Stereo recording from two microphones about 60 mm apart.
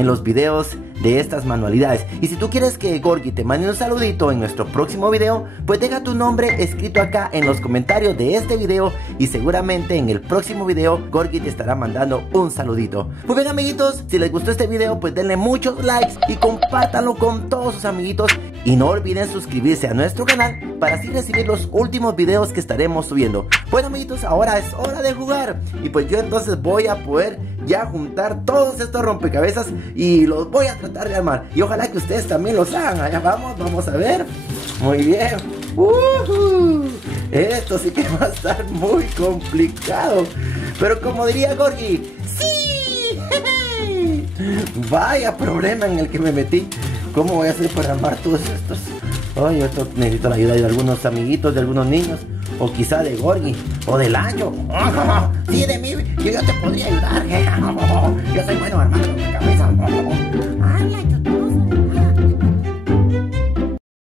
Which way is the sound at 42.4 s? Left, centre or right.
Right.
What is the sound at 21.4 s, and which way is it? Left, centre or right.
Speech, right.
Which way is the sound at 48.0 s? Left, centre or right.
Right.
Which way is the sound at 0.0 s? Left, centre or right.
Right.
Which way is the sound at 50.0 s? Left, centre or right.
Right.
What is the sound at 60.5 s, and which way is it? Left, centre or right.
Speech, right.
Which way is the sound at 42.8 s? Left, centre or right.
Right.